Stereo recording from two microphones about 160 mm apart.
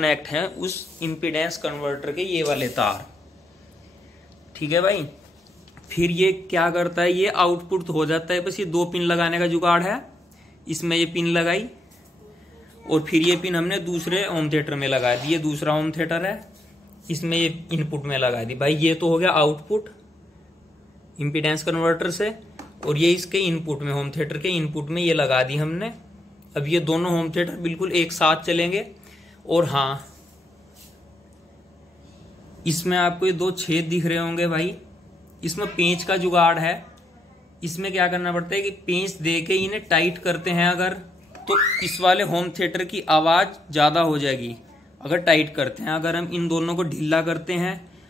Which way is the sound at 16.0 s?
Centre (ahead or behind).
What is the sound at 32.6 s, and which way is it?
Speech, centre (ahead or behind).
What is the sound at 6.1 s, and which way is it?
Speech, centre (ahead or behind).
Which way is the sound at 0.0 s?
Centre (ahead or behind).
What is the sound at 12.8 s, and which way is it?
Speech, centre (ahead or behind).